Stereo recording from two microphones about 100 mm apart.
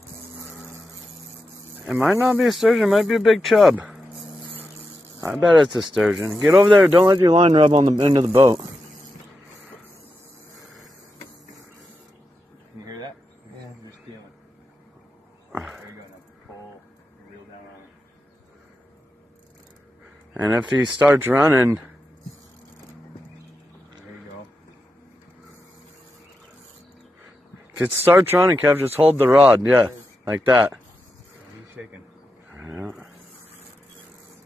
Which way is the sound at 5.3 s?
Centre (ahead or behind).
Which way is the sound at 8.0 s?
55° right (ahead or behind).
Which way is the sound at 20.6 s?
15° right (ahead or behind).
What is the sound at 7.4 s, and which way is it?
Speech, 65° right (ahead or behind).